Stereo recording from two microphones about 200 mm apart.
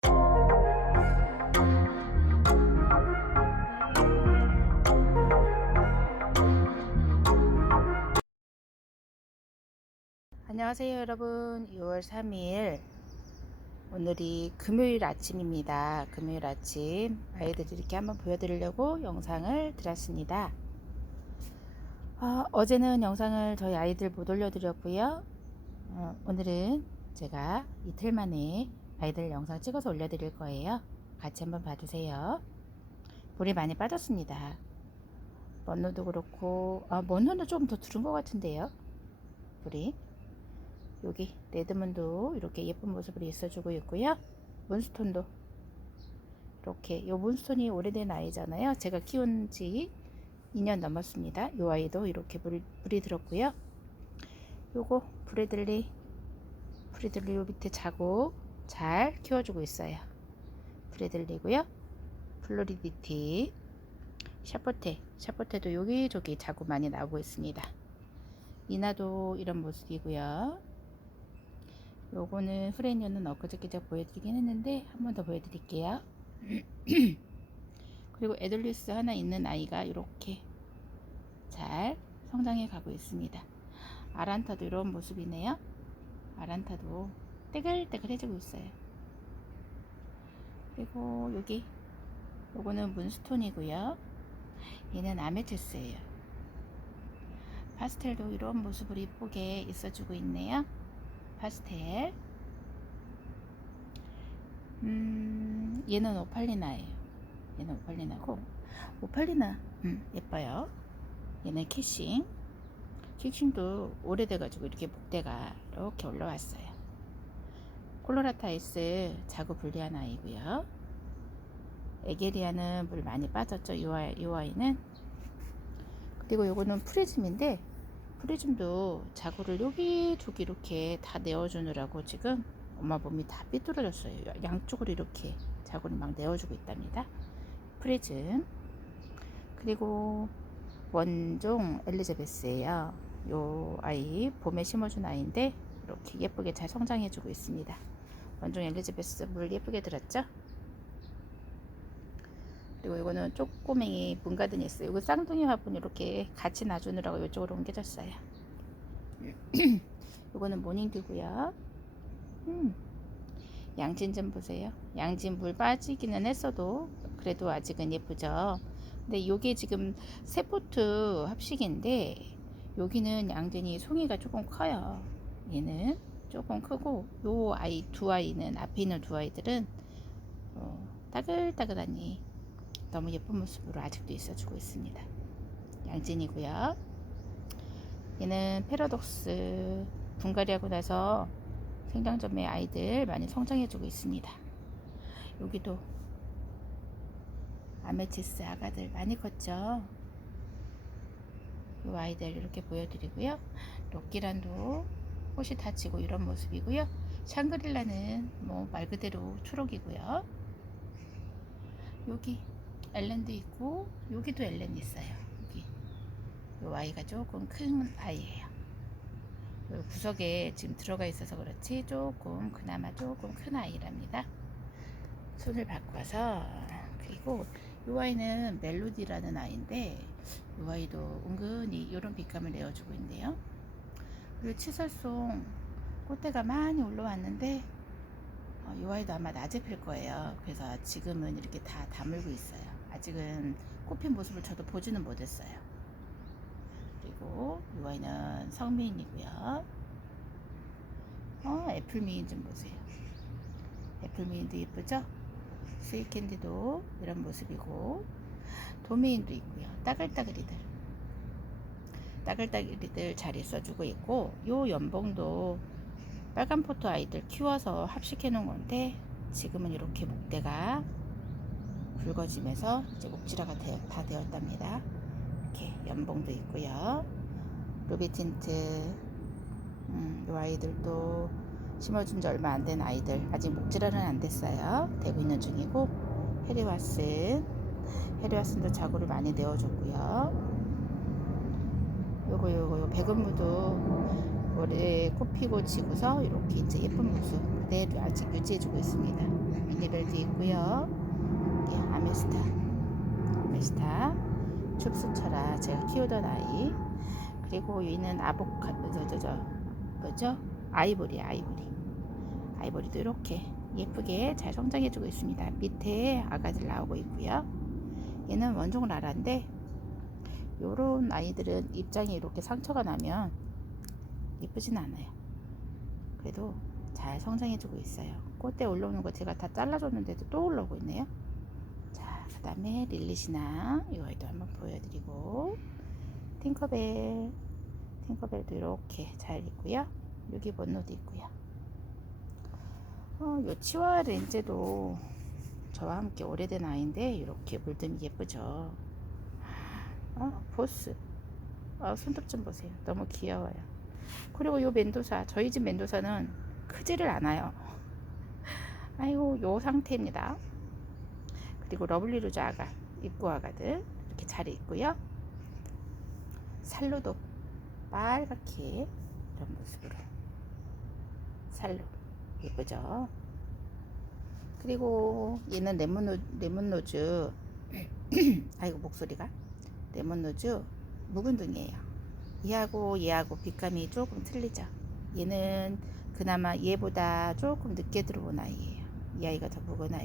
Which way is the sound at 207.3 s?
Centre (ahead or behind).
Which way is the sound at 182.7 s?
Centre (ahead or behind).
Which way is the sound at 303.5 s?
5° right (ahead or behind).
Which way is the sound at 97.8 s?
Centre (ahead or behind).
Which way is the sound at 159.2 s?
15° left (ahead or behind).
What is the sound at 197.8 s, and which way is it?
A woman's voice, 10° left (ahead or behind).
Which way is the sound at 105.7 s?
5° left (ahead or behind).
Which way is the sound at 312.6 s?
10° right (ahead or behind).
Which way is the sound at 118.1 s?
5° left (ahead or behind).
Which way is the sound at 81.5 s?
5° left (ahead or behind).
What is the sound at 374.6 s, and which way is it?
Speech, 10° right (ahead or behind).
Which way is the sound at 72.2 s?
5° left (ahead or behind).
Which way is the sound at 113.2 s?
10° left (ahead or behind).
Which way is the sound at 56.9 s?
5° left (ahead or behind).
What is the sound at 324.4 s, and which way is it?
A woman's voice, 10° right (ahead or behind).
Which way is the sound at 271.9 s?
10° right (ahead or behind).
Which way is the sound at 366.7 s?
15° right (ahead or behind).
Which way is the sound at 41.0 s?
5° left (ahead or behind).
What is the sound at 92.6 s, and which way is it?
A woman's voice, 5° left (ahead or behind).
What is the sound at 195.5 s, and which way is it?
A woman's voice, 10° left (ahead or behind).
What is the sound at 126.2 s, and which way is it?
A woman's voice, 15° left (ahead or behind).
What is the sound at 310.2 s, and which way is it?
Speech, 10° right (ahead or behind).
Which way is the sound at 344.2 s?
10° right (ahead or behind).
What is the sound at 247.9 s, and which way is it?
A woman's voice, 10° right (ahead or behind).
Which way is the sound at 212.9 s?
Centre (ahead or behind).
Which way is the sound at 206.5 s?
Centre (ahead or behind).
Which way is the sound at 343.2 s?
15° right (ahead or behind).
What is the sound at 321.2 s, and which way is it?
A woman's voice, 15° right (ahead or behind).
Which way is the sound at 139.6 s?
10° left (ahead or behind).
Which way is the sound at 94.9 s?
5° left (ahead or behind).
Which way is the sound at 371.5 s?
10° right (ahead or behind).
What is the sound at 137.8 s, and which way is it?
A woman's voice, 10° left (ahead or behind).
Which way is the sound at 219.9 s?
Centre (ahead or behind).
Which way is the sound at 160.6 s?
10° left (ahead or behind).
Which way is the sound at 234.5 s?
5° right (ahead or behind).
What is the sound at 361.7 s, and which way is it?
Speech, 10° right (ahead or behind).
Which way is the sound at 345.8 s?
Centre (ahead or behind).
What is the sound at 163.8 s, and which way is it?
A woman's voice, centre (ahead or behind).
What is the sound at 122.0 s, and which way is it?
Speech, 10° left (ahead or behind).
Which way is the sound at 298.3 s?
15° right (ahead or behind).